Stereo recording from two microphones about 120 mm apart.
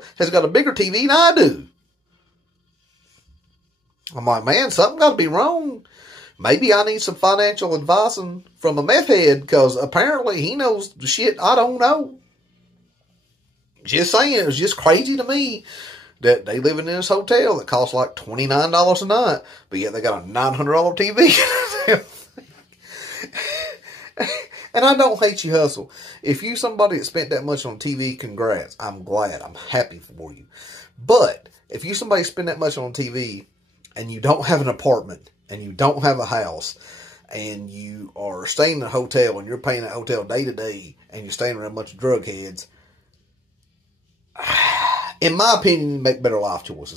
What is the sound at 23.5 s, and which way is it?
Speech, 25° right (ahead or behind).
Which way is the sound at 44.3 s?
25° right (ahead or behind).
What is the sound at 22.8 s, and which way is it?
Gasp, 30° right (ahead or behind).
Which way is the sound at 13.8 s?
25° right (ahead or behind).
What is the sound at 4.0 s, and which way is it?
Speech, 25° right (ahead or behind).